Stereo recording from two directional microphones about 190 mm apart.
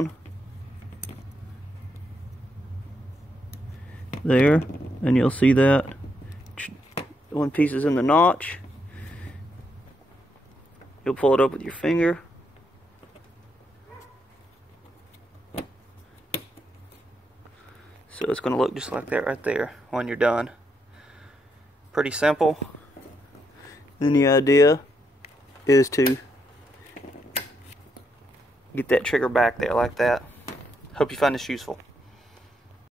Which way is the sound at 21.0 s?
5° right (ahead or behind).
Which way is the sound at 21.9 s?
5° right (ahead or behind).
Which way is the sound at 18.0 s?
5° left (ahead or behind).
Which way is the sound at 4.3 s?
5° left (ahead or behind).